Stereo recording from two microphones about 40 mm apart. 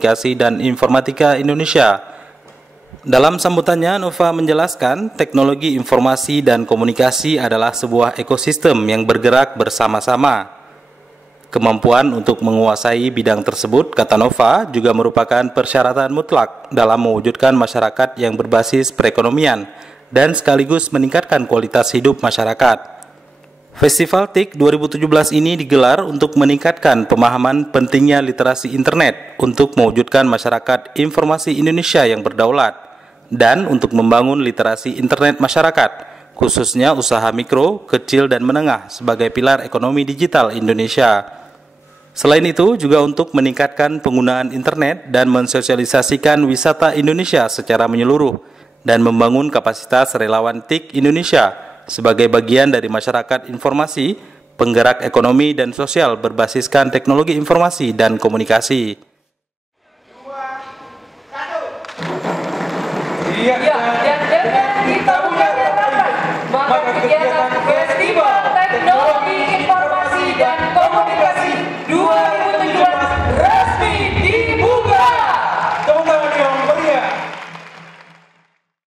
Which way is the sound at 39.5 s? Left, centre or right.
Centre.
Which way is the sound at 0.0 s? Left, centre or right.
Centre.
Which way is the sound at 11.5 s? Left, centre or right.
Centre.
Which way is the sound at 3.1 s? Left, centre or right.
Centre.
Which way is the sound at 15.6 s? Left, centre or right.
Right.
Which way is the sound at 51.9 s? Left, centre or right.
Right.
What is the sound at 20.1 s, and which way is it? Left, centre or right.
A man's voice, right.